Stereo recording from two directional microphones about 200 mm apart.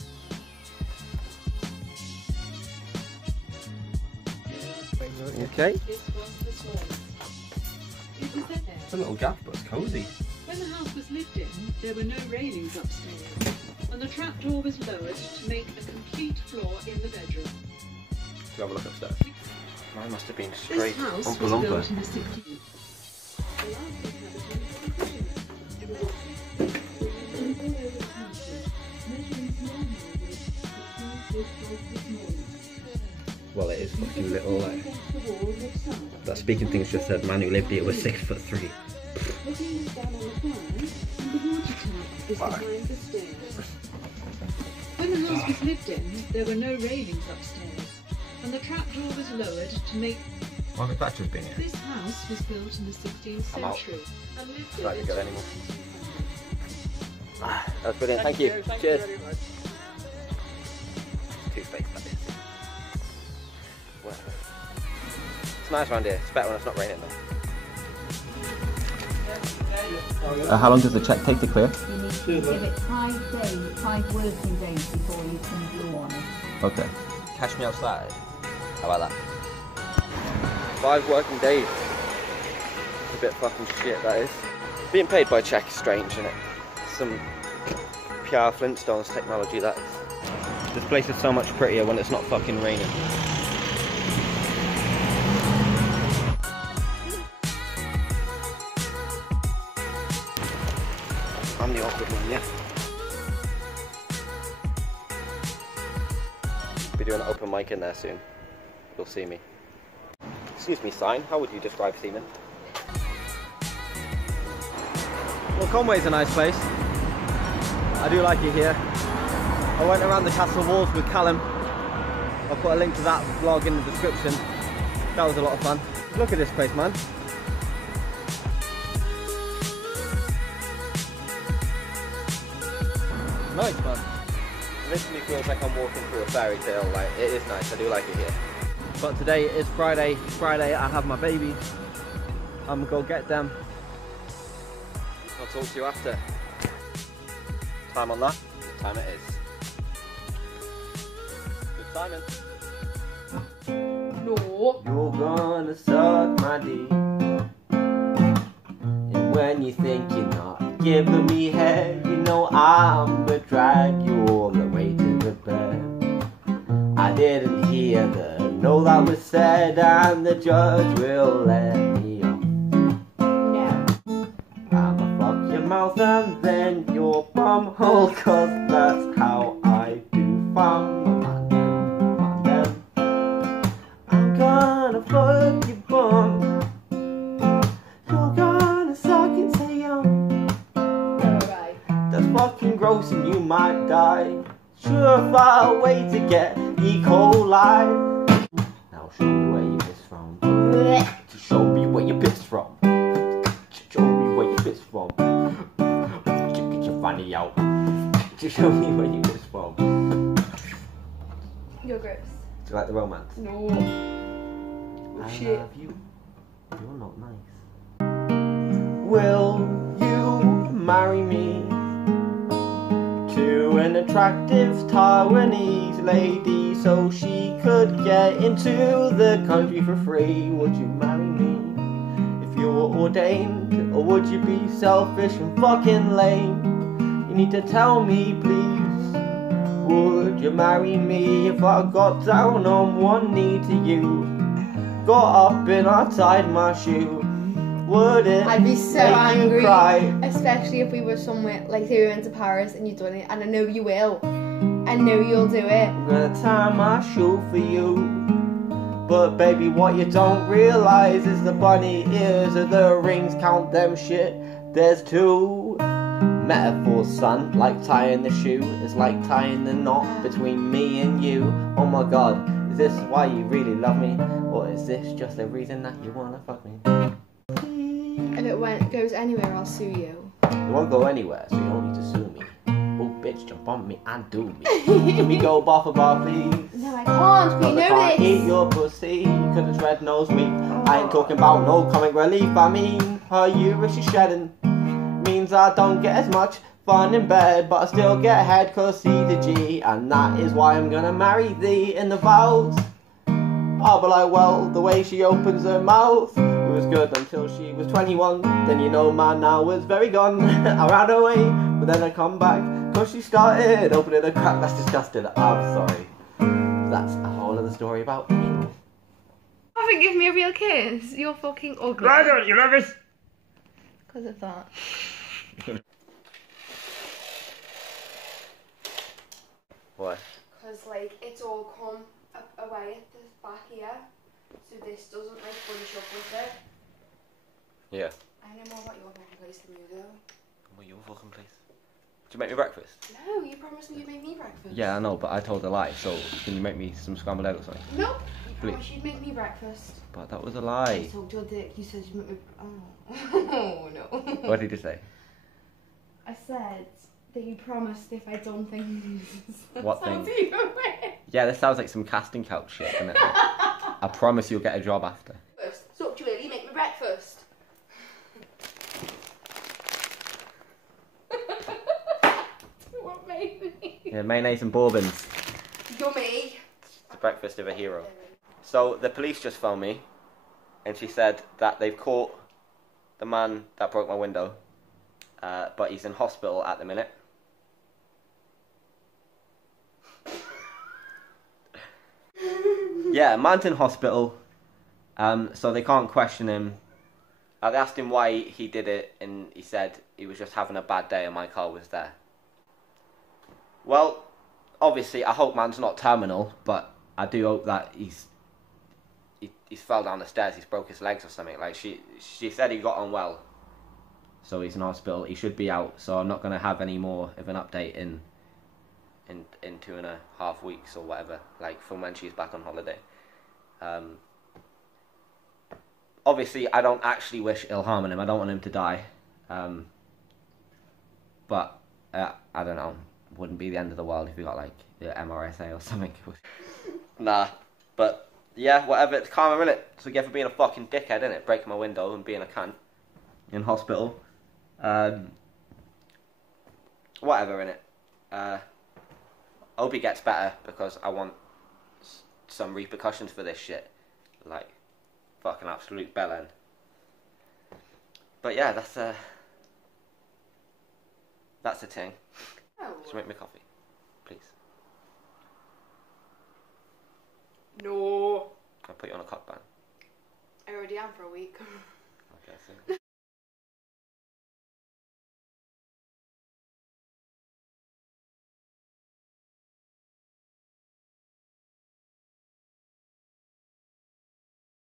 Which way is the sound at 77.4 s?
5° left (ahead or behind).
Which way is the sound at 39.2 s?
Centre (ahead or behind).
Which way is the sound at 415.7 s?
5° right (ahead or behind).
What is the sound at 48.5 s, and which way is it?
Music, centre (ahead or behind).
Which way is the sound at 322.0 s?
15° right (ahead or behind).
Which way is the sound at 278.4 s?
25° left (ahead or behind).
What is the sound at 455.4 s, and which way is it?
Speech, 5° right (ahead or behind).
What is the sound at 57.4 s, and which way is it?
Speech, 15° left (ahead or behind).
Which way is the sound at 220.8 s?
Centre (ahead or behind).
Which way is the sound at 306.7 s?
5° right (ahead or behind).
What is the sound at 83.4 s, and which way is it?
Speech, 10° left (ahead or behind).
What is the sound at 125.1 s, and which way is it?
Speech, 5° right (ahead or behind).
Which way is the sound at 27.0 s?
Centre (ahead or behind).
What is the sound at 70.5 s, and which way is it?
Speech, 20° right (ahead or behind).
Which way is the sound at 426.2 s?
Centre (ahead or behind).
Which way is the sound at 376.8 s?
Centre (ahead or behind).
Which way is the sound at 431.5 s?
Centre (ahead or behind).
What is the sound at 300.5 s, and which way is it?
Music, centre (ahead or behind).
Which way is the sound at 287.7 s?
25° left (ahead or behind).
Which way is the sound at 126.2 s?
15° right (ahead or behind).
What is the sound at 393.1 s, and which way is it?
Speech, centre (ahead or behind).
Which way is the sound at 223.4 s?
Centre (ahead or behind).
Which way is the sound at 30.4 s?
Centre (ahead or behind).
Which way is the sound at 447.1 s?
Centre (ahead or behind).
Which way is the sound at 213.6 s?
25° right (ahead or behind).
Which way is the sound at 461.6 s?
Centre (ahead or behind).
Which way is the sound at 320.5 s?
25° left (ahead or behind).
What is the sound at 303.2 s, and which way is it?
Music, 25° right (ahead or behind).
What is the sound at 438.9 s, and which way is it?
Speech, centre (ahead or behind).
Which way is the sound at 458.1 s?
Centre (ahead or behind).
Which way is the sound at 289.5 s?
Centre (ahead or behind).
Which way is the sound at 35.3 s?
Centre (ahead or behind).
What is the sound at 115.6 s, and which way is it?
Speech, 5° right (ahead or behind).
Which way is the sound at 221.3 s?
30° right (ahead or behind).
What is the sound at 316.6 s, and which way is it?
Music, 20° right (ahead or behind).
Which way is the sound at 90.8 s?
5° left (ahead or behind).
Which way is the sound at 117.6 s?
10° right (ahead or behind).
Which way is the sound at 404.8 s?
Centre (ahead or behind).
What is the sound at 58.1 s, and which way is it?
Speech, 20° left (ahead or behind).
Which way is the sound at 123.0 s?
10° right (ahead or behind).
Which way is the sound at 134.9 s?
Centre (ahead or behind).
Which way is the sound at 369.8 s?
15° left (ahead or behind).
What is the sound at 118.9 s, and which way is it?
Music, centre (ahead or behind).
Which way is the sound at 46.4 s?
Centre (ahead or behind).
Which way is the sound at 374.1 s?
15° left (ahead or behind).